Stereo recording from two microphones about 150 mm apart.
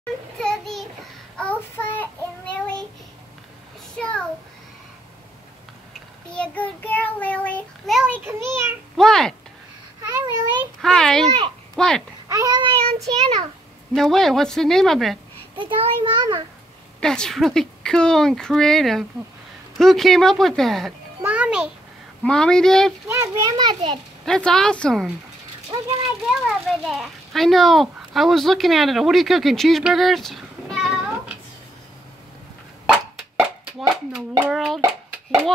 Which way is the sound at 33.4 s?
5° right (ahead or behind).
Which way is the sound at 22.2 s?
5° left (ahead or behind).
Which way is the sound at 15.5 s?
35° right (ahead or behind).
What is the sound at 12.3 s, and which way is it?
A child's voice, 25° right (ahead or behind).